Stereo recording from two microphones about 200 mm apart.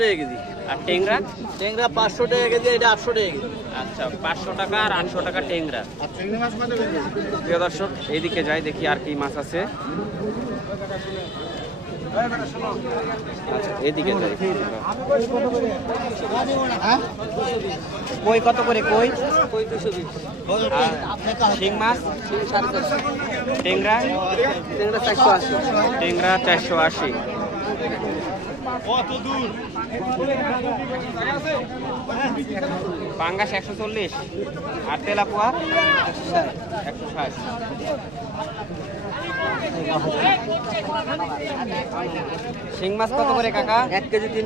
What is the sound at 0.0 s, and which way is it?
Speech, centre (ahead or behind).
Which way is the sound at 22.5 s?
25° right (ahead or behind).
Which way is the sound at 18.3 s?
Centre (ahead or behind).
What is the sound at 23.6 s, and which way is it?
Speech, 5° left (ahead or behind).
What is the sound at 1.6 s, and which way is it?
A man's voice, 20° right (ahead or behind).